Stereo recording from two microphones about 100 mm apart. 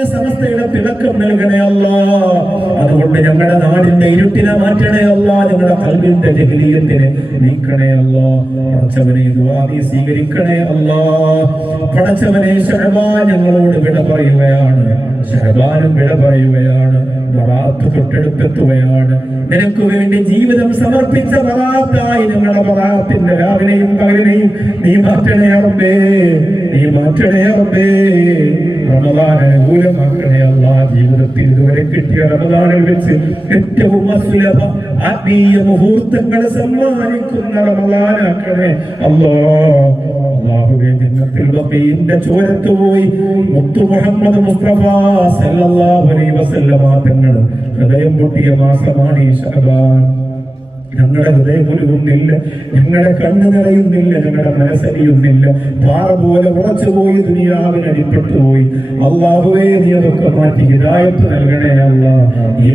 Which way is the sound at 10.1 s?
20° right (ahead or behind).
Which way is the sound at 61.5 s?
30° right (ahead or behind).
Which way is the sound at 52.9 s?
20° right (ahead or behind).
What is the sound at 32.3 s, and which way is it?
A man's voice, 25° right (ahead or behind).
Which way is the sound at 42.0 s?
20° right (ahead or behind).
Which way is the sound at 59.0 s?
20° right (ahead or behind).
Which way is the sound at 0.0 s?
20° right (ahead or behind).